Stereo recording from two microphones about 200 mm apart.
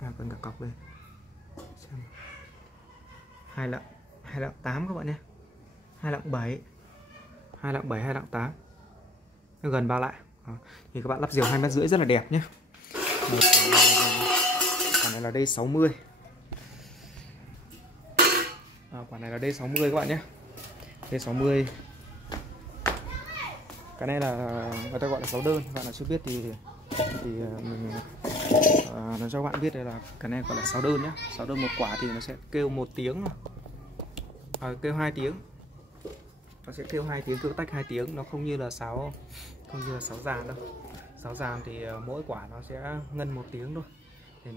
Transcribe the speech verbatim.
à, còn cả cọc đây. Xem. Hai lạng hai lạng tám các bạn nhé, hai lạng bảy, hai lạng bảy, hai lạng tám, gần ba lạng. À, thì các bạn lắp diều hai mét rưỡi rất là đẹp nhé. Quả này là D sáu mươi, à, quả này là D sáu mươi các bạn nhé, D sáu mươi. Cái này là người ta gọi là sáu đơn, các bạn nào chưa biết thì thì mình uh, nói cho các bạn biết đây là cái này gọi là sáu đơn nhé. Sáu đơn một quả thì nó sẽ kêu một tiếng, à, kêu hai tiếng, nó sẽ kêu hai tiếng, kêu tách hai tiếng, nó không như là sáu không như là sáu dàn đâu. Sáu dàn thì uh, mỗi quả nó sẽ ngân một tiếng thôi. Thì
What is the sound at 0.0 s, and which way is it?
Speech, 15° left (ahead or behind).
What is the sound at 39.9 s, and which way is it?
Speech, 10° right (ahead or behind).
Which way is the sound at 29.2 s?
10° right (ahead or behind).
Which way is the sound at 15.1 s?
20° left (ahead or behind).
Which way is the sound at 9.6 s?
5° right (ahead or behind).